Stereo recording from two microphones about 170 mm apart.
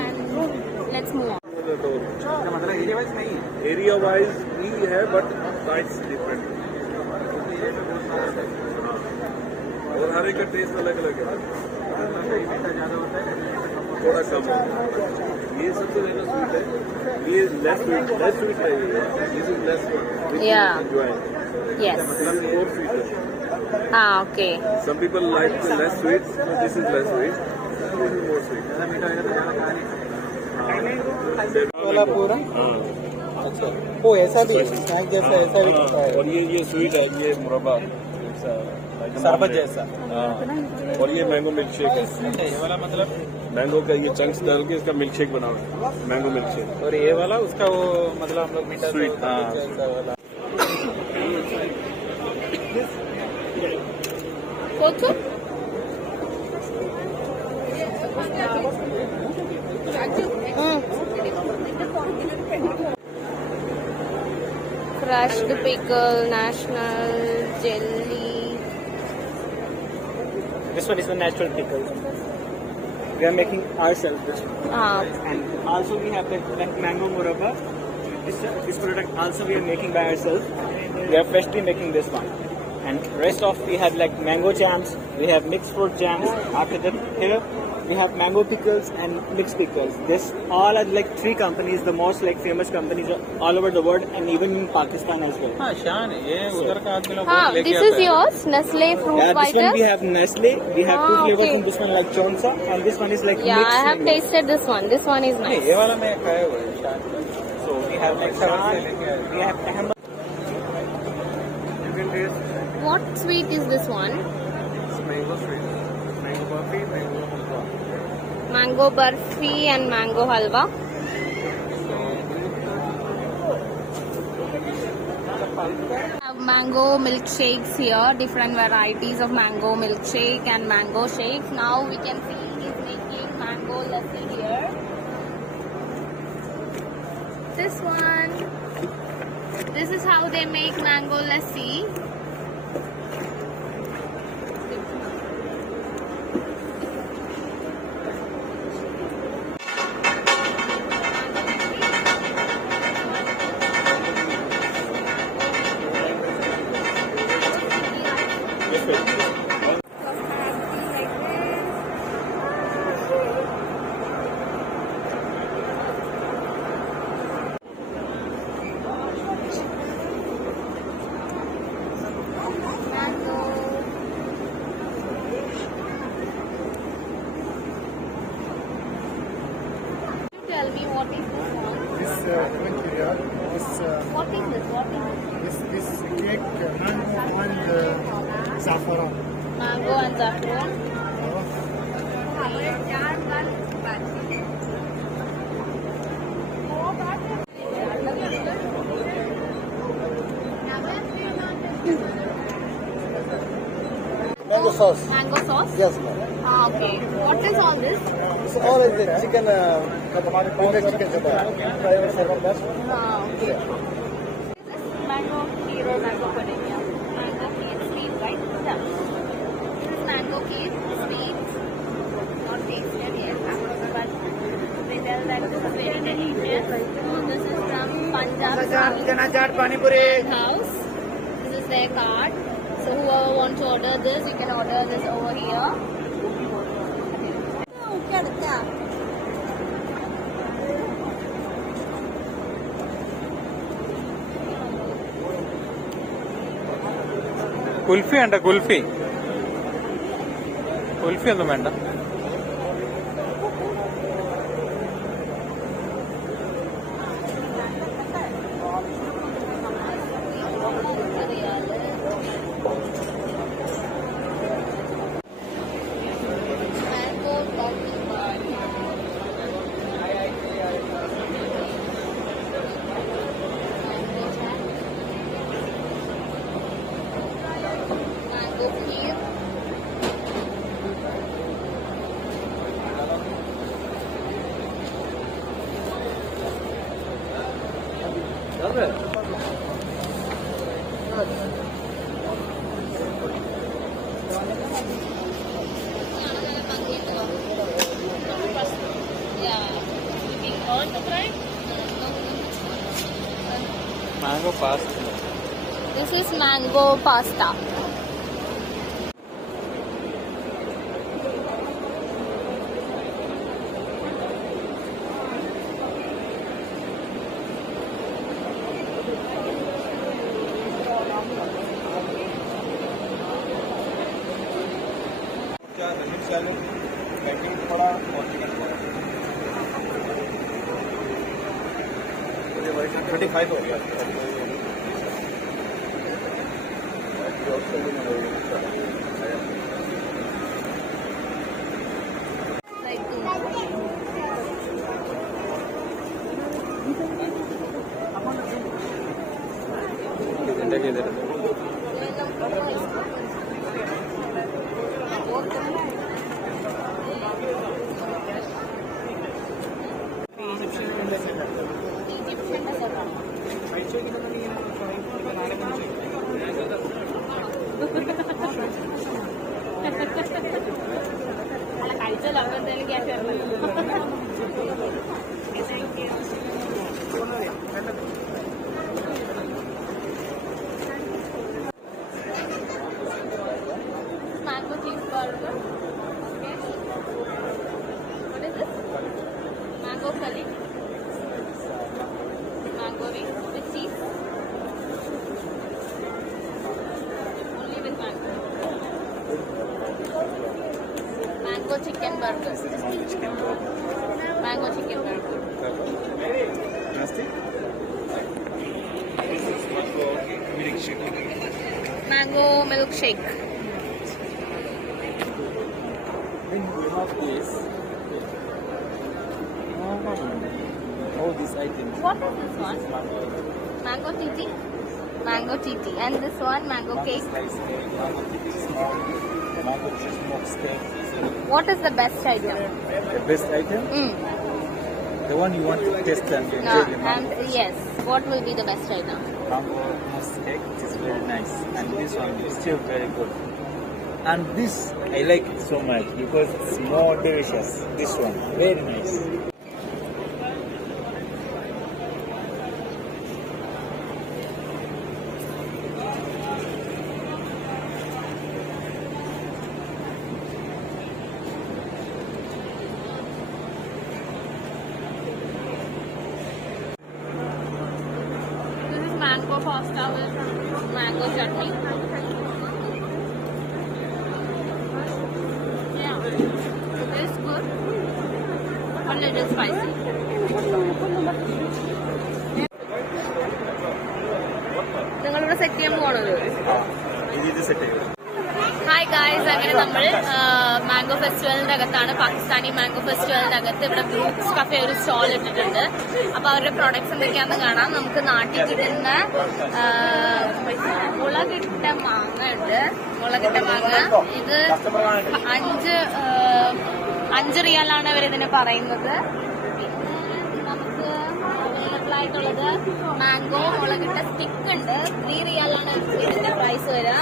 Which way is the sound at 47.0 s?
10° left (ahead or behind).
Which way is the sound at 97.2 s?
Centre (ahead or behind).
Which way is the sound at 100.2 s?
50° left (ahead or behind).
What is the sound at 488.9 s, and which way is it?
Chatter, centre (ahead or behind).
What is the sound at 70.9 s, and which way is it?
Speech, centre (ahead or behind).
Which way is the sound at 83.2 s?
Centre (ahead or behind).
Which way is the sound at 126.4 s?
30° right (ahead or behind).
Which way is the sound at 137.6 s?
55° right (ahead or behind).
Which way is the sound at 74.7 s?
10° left (ahead or behind).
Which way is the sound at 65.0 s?
Centre (ahead or behind).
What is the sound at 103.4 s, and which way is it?
A woman's voice, centre (ahead or behind).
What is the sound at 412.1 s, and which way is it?
Speech, 90° left.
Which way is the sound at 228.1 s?
15° left (ahead or behind).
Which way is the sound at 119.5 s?
Centre (ahead or behind).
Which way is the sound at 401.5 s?
Centre (ahead or behind).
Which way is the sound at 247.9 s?
Centre (ahead or behind).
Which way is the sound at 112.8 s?
25° right (ahead or behind).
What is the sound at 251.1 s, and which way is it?
Speech, centre (ahead or behind).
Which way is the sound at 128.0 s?
40° right (ahead or behind).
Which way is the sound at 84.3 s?
20° left (ahead or behind).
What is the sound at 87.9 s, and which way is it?
Speech, 25° left (ahead or behind).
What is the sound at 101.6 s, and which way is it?
Speech, 30° left (ahead or behind).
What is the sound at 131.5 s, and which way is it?
Speech, 30° right (ahead or behind).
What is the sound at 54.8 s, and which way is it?
Speech, 60° left (ahead or behind).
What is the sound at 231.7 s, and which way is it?
A woman's voice, 45° left (ahead or behind).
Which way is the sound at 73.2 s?
20° left (ahead or behind).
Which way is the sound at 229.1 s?
10° right (ahead or behind).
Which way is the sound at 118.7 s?
10° right (ahead or behind).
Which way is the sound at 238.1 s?
25° right (ahead or behind).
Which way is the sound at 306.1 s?
25° left (ahead or behind).